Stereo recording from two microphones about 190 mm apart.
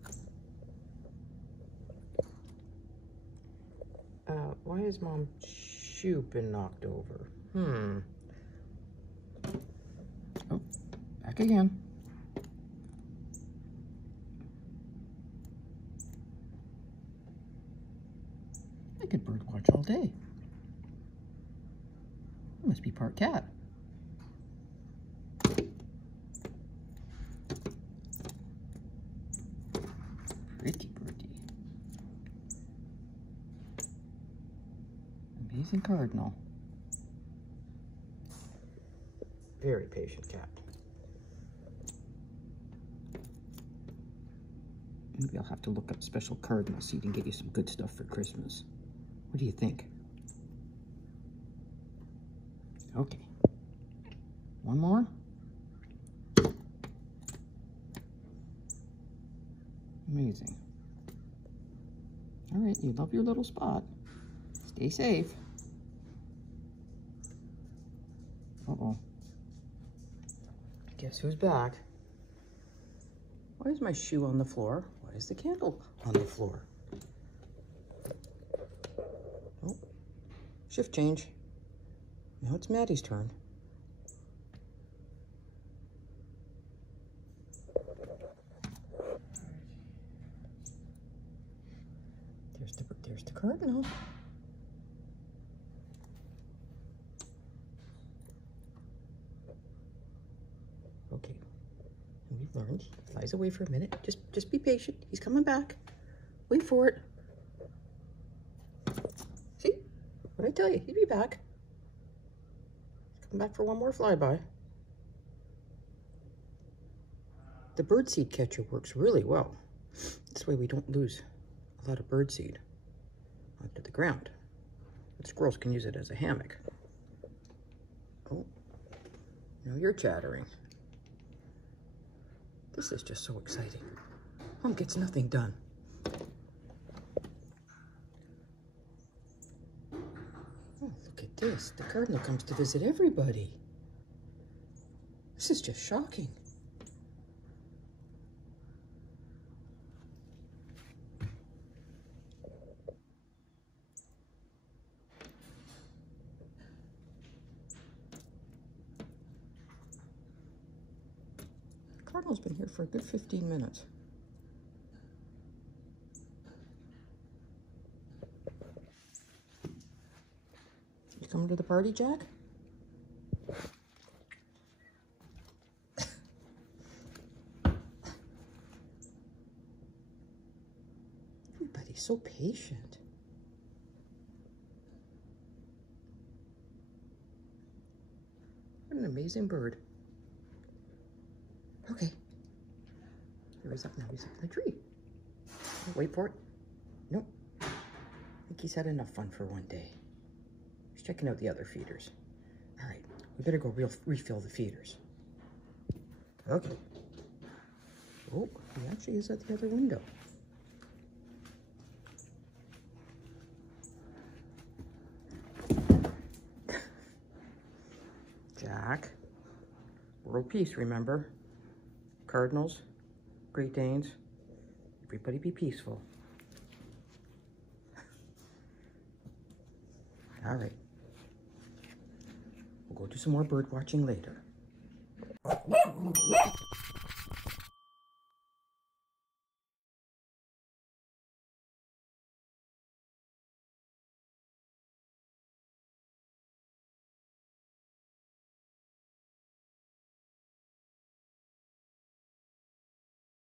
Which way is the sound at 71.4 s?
Centre (ahead or behind).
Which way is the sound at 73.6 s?
Centre (ahead or behind).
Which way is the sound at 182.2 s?
Centre (ahead or behind).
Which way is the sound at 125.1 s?
Centre (ahead or behind).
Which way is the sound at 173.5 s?
Centre (ahead or behind).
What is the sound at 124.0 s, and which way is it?
Speech, 90° right.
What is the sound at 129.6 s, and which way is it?
A man's voice, 25° right (ahead or behind).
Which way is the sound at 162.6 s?
85° right.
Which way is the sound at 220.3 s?
Centre (ahead or behind).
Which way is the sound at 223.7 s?
5° left (ahead or behind).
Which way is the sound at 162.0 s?
90° right.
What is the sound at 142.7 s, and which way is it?
A woman's voice, 25° right (ahead or behind).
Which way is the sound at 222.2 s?
5° left (ahead or behind).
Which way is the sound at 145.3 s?
Centre (ahead or behind).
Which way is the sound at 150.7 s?
Centre (ahead or behind).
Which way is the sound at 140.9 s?
Centre (ahead or behind).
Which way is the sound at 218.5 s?
Centre (ahead or behind).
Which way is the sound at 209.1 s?
Centre (ahead or behind).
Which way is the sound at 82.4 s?
Centre (ahead or behind).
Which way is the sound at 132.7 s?
5° right (ahead or behind).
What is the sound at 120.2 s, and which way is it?
Speech, centre (ahead or behind).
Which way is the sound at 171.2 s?
90° right.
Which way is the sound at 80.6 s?
Centre (ahead or behind).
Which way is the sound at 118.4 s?
90° right.